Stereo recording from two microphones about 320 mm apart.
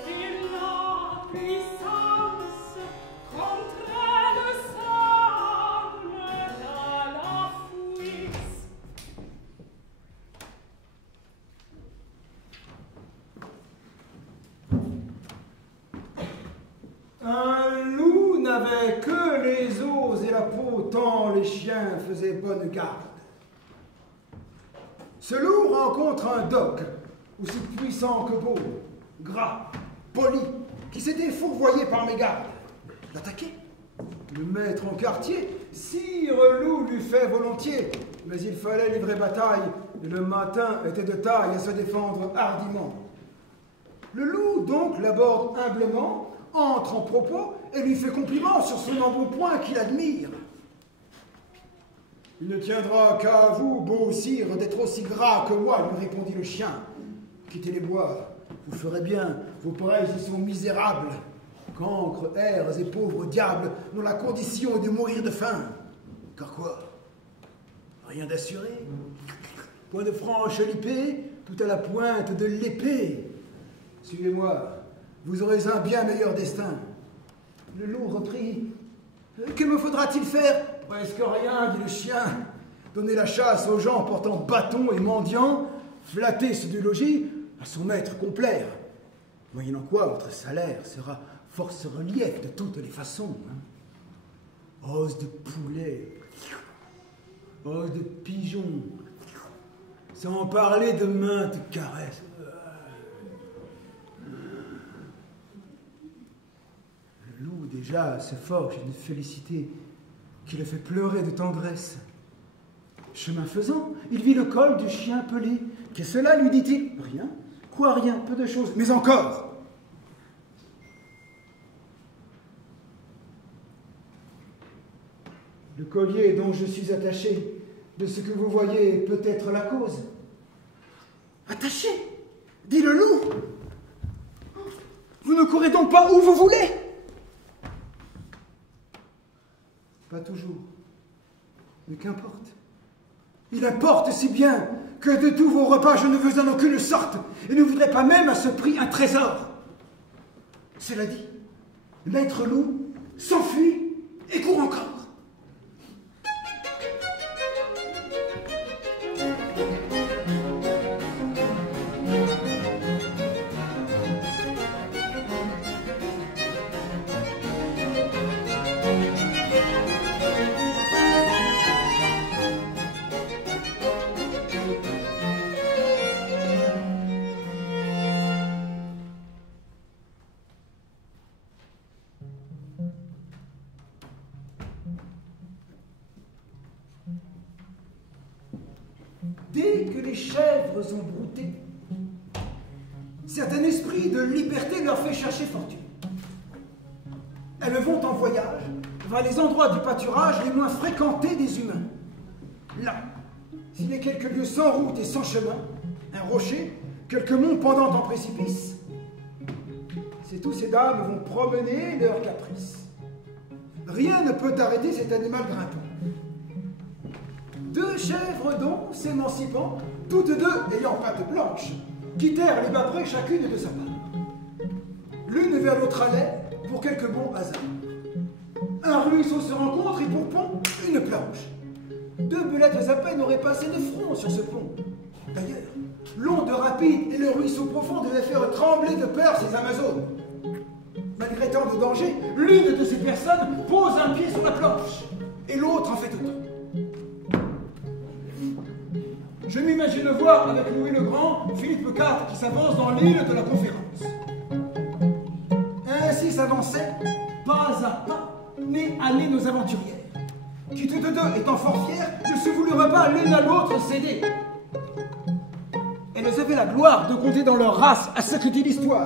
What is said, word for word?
Que les os et la peau, tant les chiens faisaient bonne garde. Ce loup rencontre un dogue, aussi puissant que beau, gras, poli, qui s'était fourvoyé par mes gardes. L'attaquer, le mettre en quartier, sire loup lui fait volontiers, mais il fallait livrer bataille, et le matin était de taille à se défendre hardiment. Le loup donc l'aborde humblement, entre en propos et lui fait compliment sur son embonpoint qu'il admire. Il ne tiendra qu'à vous, beau sire, d'être aussi gras que moi, lui répondit le chien. Quittez les bois, vous ferez bien, vos pareils y sont misérables. Cancres, airs et pauvres diables dont la condition est de mourir de faim. Car quoi? Rien d'assuré, point de franche lipée, tout à la pointe de l'épée. Suivez-moi. Vous aurez un bien meilleur destin. Le loup reprit. Que me faudra-t-il faire? Presque rien, dit le chien. Donner la chasse aux gens portant bâton et mendiants, flatter ceux du logis, à son maître complaire. Moyennant quoi, votre salaire sera force relief de toutes les façons. Hein. Os de poulet, os de pigeon, sans parler de maintes caresses. Loup déjà se forge une félicité qui le fait pleurer de tendresse. Chemin faisant, il vit le col du chien pelé. Qu'est-ce cela, lui dit-il? Rien. Quoi, rien? Peu de choses. Mais encore. Le collier dont je suis attaché, de ce que vous voyez, peut être la cause. Attaché? Dit le loup. Vous ne courez donc pas où vous voulez? Pas toujours, mais qu'importe. Il importe si bien que de tous vos repas je ne veux en aucune sorte et ne voudrais pas même à ce prix un trésor. Cela dit, maître loup s'enfuit et court encore. Dès que les chèvres ont brouté, certain esprit de liberté leur fait chercher fortune. Elles vont en voyage vers les endroits du pâturage les moins fréquentés des humains. Là, s'il y a quelques lieux sans route et sans chemin, un rocher, quelques monts pendant en précipice, c'est tous ces dames vont promener leurs caprices. Rien ne peut arrêter cet animal grimpant. Deux chèvres donc, s'émancipant, toutes deux ayant pattes blanches, quittèrent les bas-prés chacune de sa part. L'une vers l'autre allait pour quelque bon hasard. Un ruisseau se rencontre et pour pont, une planche. Deux belettes à peine auraient passé de front sur ce pont. D'ailleurs, l'onde rapide et le ruisseau profond devaient faire trembler de peur ces Amazones. Malgré tant de dangers, l'une de ces personnes pose un pied sur la planche et l'autre en fait autant. Je m'imagine voir avec Louis le Grand, Philippe quatre qui s'avance dans l'île de la conférence. Ainsi s'avançaient, pas à pas, nez à nez nos aventurières, qui toutes deux étant fort fières, ne se voulurent pas l'une à l'autre céder. Elles avaient la gloire de compter dans leur race à ce que dit l'histoire.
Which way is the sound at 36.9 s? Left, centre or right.
Right.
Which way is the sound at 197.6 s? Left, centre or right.
Right.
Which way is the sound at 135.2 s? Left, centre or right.
Left.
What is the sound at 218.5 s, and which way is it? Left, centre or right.
Speech, right.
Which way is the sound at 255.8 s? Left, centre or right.
Right.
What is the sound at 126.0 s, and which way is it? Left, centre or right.
A man's voice, right.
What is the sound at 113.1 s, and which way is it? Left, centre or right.
A man's voice, right.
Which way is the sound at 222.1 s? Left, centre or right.
Right.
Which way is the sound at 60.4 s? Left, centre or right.
Right.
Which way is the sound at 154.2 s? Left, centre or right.
Right.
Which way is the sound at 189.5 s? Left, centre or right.
Right.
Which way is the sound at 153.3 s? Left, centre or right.
Right.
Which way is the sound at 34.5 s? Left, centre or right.
Right.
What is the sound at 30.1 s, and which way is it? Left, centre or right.
A man's voice, right.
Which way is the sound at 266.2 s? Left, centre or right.
Right.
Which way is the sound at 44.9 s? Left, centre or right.
Right.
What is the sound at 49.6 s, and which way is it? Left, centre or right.
Music, right.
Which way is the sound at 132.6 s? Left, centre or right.
Right.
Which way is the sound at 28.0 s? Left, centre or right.
Right.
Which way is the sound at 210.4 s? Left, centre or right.
Right.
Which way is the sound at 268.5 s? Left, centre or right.
Left.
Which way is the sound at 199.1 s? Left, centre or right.
Right.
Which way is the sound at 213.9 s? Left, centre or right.
Right.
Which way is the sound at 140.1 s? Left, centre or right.
Right.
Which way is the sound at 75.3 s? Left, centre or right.
Right.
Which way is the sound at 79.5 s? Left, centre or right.
Right.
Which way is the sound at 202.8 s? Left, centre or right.
Right.